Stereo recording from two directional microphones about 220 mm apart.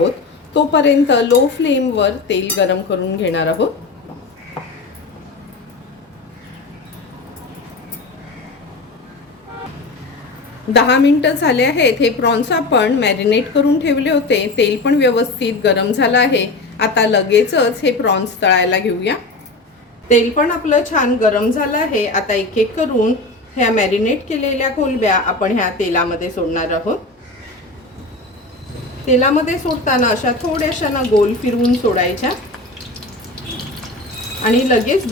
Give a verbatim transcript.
तोपर्यंत लो फ्लेमवर तेल गरम करून घेणार आहोत. दहा मिनिटं झाले आहेत. हे प्रॉन्स आपण मॅरिनेट करून ठेवले होते. तेल पण व्यवस्थित गरम झालं आहे. आता लगेचच हे प्रॉन्स तळायला घेऊया. तेल पण आपलं छान गरम झालं आहे. आता एक एक करून ह्या मॅरिनेट केलेल्या कोलंब्या आपण ह्या तेलामध्ये सोडणार आहोत. तेलामध्ये सोडताना अशा थोड्याशा ना गोल फिरवून सोडायच्या आणि लगेच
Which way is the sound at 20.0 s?
35° left (ahead or behind).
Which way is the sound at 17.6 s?
50° left (ahead or behind).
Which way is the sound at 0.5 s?
55° left (ahead or behind).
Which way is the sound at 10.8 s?
50° left (ahead or behind).